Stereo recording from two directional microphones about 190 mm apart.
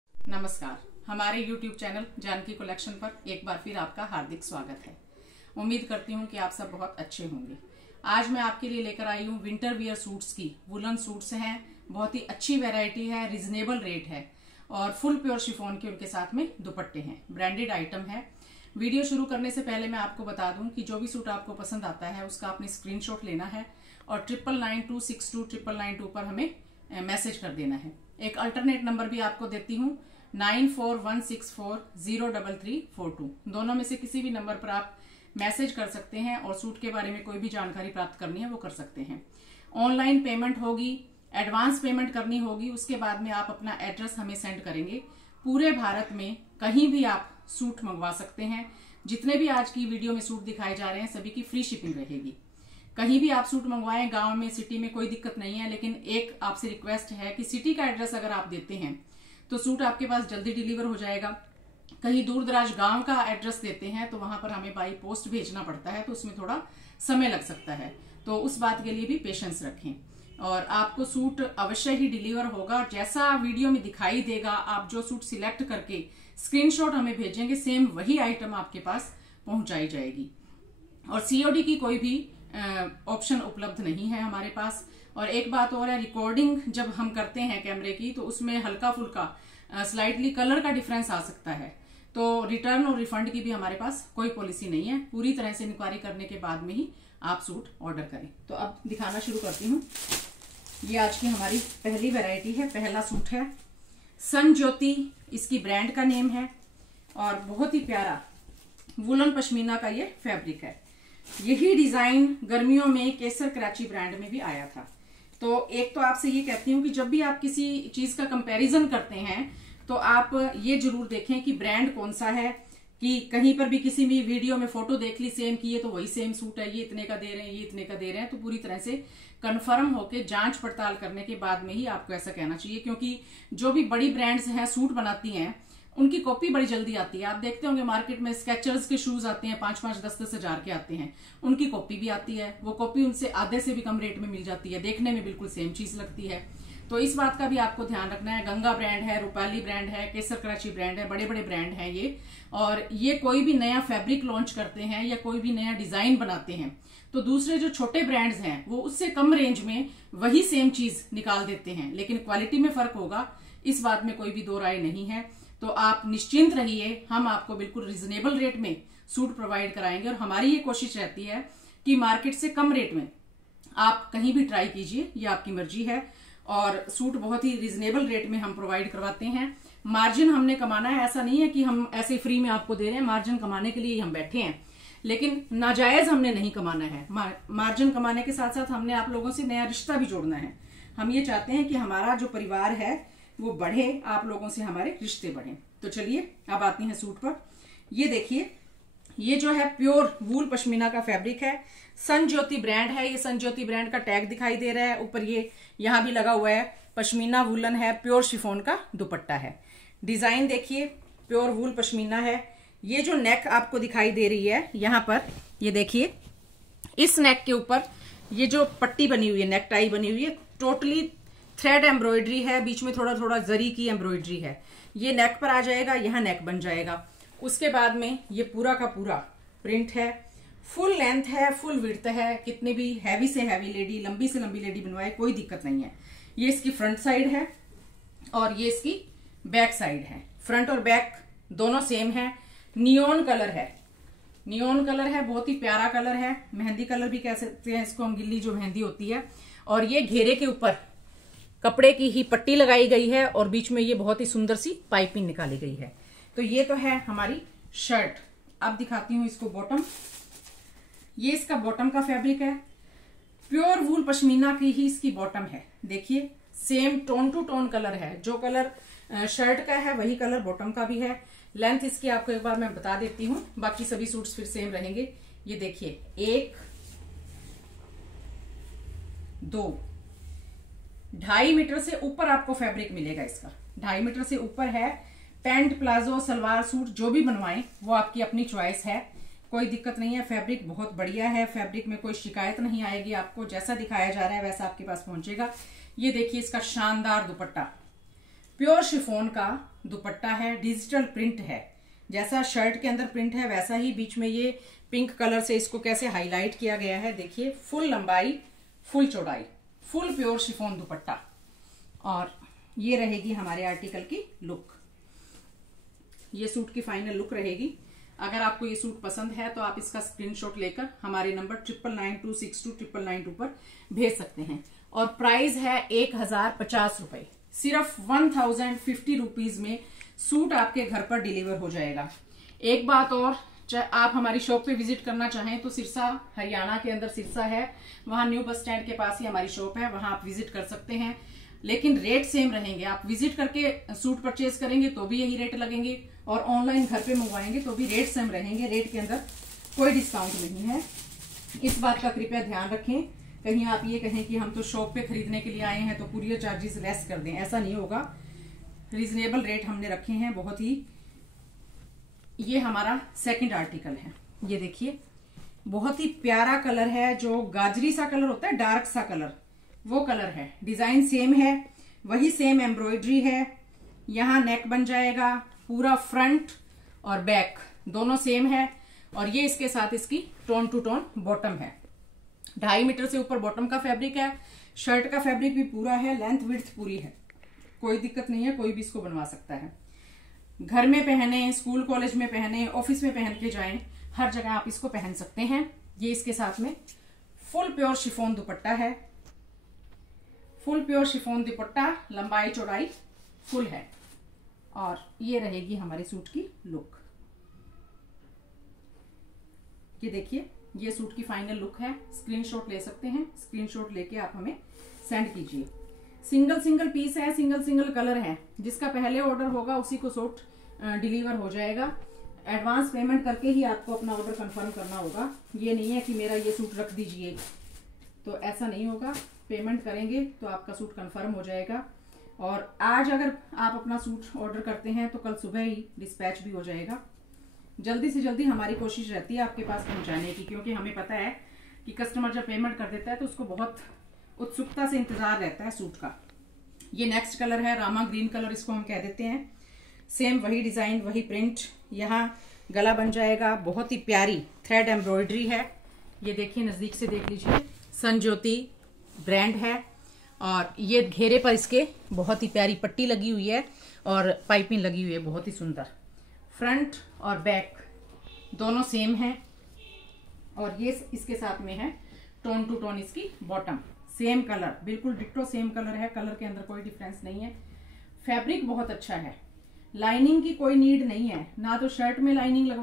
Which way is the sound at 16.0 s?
Centre (ahead or behind).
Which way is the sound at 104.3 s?
Centre (ahead or behind).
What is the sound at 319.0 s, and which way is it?
A woman's voice, 5° left (ahead or behind).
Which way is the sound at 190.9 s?
5° right (ahead or behind).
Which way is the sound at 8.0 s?
Centre (ahead or behind).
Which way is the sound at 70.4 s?
Centre (ahead or behind).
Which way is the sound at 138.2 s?
Centre (ahead or behind).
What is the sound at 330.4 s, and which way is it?
A woman's voice, centre (ahead or behind).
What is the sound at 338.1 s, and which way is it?
A woman's voice, centre (ahead or behind).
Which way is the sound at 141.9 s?
Centre (ahead or behind).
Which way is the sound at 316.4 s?
5° left (ahead or behind).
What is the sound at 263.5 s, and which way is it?
Speech, centre (ahead or behind).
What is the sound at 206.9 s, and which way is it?
A woman's voice, 5° left (ahead or behind).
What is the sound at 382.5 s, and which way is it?
A woman's voice, 5° left (ahead or behind).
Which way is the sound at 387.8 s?
Centre (ahead or behind).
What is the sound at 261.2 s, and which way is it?
Speech, centre (ahead or behind).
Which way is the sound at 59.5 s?
Centre (ahead or behind).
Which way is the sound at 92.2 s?
Centre (ahead or behind).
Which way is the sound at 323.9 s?
5° left (ahead or behind).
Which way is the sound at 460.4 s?
5° left (ahead or behind).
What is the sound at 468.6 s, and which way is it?
A woman's voice, 5° left (ahead or behind).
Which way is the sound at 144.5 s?
Centre (ahead or behind).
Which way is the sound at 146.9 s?
Centre (ahead or behind).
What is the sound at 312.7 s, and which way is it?
A woman's voice, centre (ahead or behind).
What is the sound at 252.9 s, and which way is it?
A woman's voice, centre (ahead or behind).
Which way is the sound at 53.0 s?
Centre (ahead or behind).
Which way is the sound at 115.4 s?
5° right (ahead or behind).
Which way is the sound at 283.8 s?
Centre (ahead or behind).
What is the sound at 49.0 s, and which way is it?
Speech, centre (ahead or behind).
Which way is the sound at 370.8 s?
5° left (ahead or behind).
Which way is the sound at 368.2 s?
5° left (ahead or behind).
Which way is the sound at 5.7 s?
Centre (ahead or behind).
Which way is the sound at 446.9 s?
Centre (ahead or behind).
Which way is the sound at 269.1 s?
15° left (ahead or behind).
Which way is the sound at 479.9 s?
5° left (ahead or behind).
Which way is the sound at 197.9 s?
5° right (ahead or behind).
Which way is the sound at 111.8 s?
Centre (ahead or behind).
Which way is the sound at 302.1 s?
Centre (ahead or behind).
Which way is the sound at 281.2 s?
5° right (ahead or behind).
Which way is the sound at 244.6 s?
Centre (ahead or behind).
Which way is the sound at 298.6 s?
Centre (ahead or behind).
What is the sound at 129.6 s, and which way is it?
Speech, centre (ahead or behind).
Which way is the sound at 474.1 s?
5° left (ahead or behind).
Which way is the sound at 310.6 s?
Centre (ahead or behind).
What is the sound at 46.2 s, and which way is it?
Speech, centre (ahead or behind).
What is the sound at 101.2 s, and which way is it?
A woman's voice, centre (ahead or behind).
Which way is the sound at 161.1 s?
Centre (ahead or behind).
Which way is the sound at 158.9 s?
Centre (ahead or behind).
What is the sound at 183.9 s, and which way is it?
A woman's voice, centre (ahead or behind).